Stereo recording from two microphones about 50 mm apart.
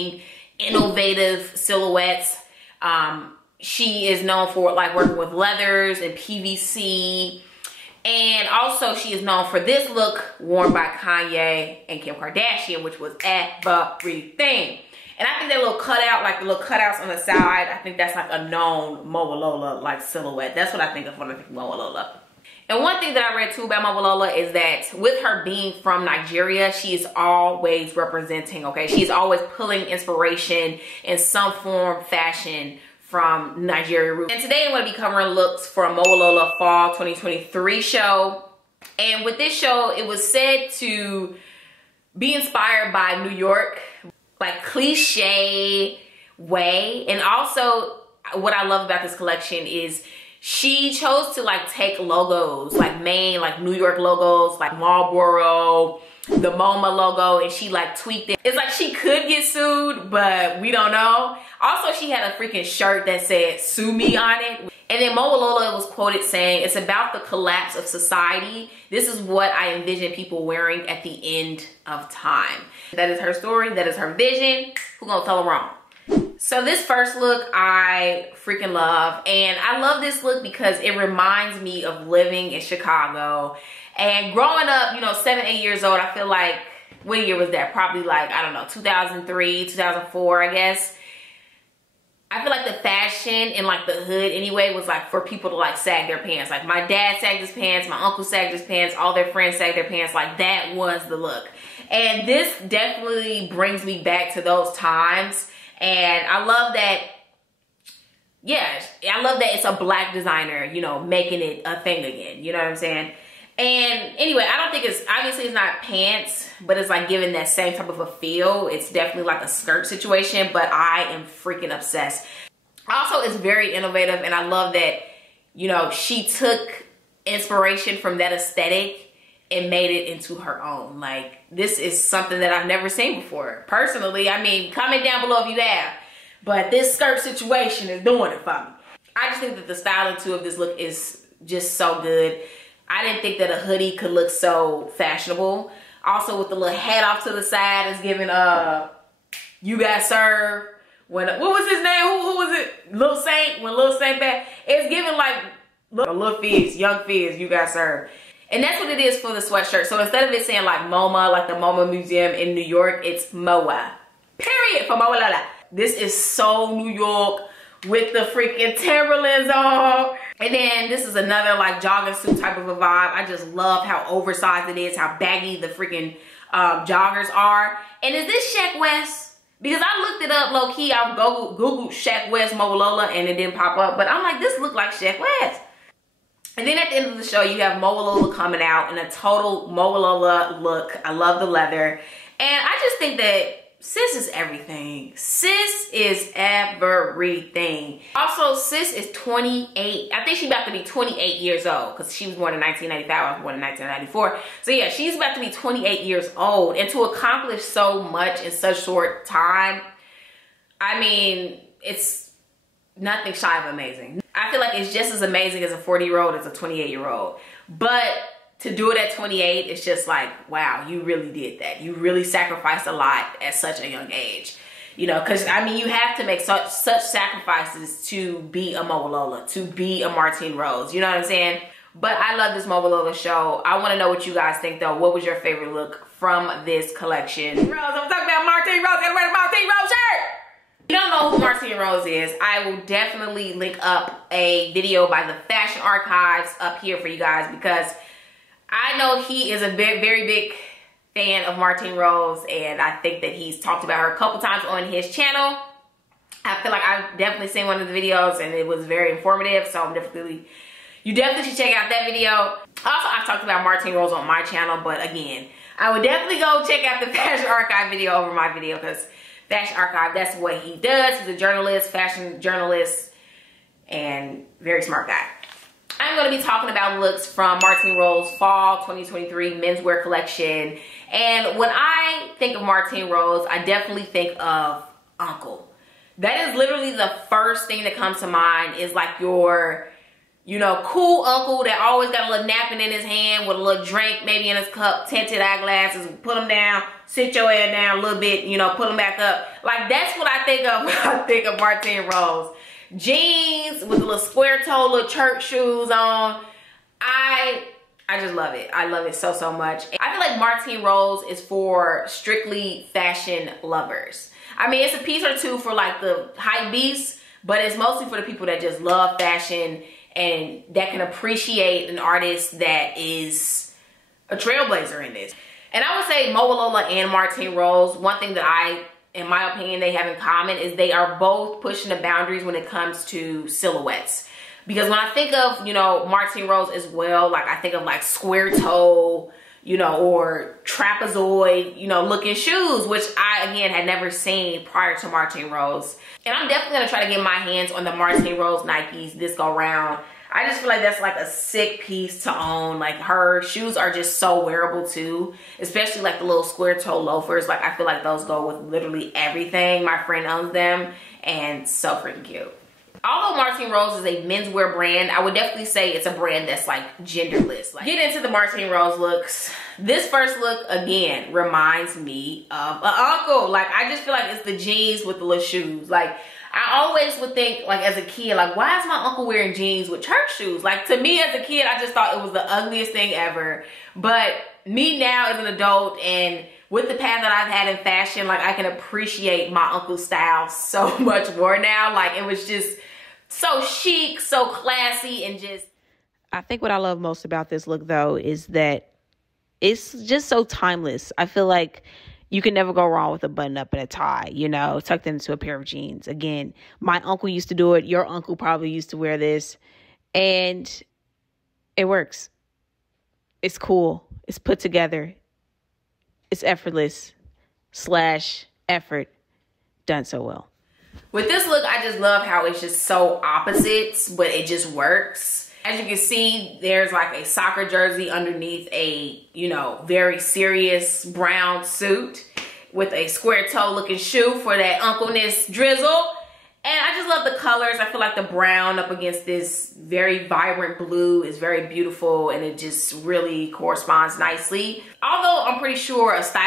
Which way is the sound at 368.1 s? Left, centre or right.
Left.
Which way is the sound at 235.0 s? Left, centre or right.
Centre.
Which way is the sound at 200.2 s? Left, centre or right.
Centre.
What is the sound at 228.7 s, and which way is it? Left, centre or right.
Speech, centre.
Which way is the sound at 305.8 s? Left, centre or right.
Centre.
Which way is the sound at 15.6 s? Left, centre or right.
Centre.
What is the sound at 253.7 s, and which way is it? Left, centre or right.
Speech, centre.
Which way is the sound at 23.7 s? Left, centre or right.
Centre.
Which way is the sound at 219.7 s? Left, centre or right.
Centre.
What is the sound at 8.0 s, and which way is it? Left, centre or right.
Speech, centre.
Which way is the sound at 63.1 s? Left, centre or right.
Centre.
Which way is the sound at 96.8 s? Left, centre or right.
Centre.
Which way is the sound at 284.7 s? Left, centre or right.
Centre.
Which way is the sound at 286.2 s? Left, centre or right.
Centre.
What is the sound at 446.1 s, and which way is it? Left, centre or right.
Speech, centre.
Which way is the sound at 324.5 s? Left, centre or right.
Left.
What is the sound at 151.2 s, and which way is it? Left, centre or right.
A man's voice, left.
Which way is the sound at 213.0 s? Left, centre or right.
Centre.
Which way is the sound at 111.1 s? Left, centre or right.
Centre.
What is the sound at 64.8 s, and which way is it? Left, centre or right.
A man's voice, centre.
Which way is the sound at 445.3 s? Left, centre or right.
Centre.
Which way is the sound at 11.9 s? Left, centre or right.
Centre.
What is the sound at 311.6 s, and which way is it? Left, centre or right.
Speech, centre.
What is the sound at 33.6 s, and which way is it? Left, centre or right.
Speech, centre.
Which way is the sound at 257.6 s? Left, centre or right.
Left.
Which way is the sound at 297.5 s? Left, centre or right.
Centre.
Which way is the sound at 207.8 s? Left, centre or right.
Right.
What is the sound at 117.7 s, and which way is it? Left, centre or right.
Speech, centre.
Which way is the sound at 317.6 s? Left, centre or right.
Centre.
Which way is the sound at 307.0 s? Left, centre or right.
Centre.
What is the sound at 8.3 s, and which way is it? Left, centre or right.
A woman's voice, centre.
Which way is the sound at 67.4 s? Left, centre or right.
Centre.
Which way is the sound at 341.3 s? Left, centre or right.
Centre.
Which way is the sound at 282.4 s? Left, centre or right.
Centre.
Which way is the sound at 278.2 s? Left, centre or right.
Centre.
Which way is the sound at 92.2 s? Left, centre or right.
Centre.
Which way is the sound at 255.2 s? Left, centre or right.
Left.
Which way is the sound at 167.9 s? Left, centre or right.
Centre.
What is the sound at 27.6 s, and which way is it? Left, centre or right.
Speech, centre.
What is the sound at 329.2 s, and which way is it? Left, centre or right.
A woman's voice, centre.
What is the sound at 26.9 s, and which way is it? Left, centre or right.
Speech, left.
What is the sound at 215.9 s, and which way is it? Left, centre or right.
Speech, centre.